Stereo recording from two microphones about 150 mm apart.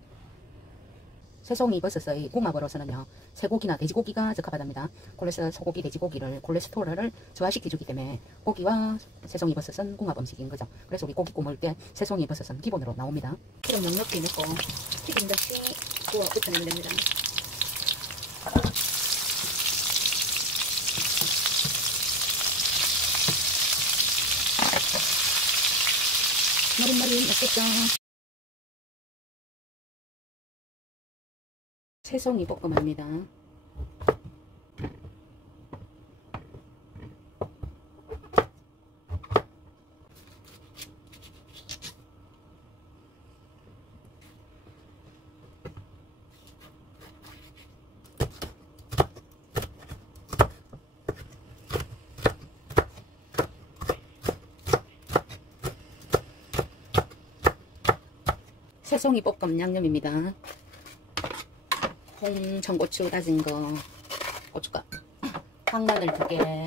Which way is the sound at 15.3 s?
10° right (ahead or behind).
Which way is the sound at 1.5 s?
20° left (ahead or behind).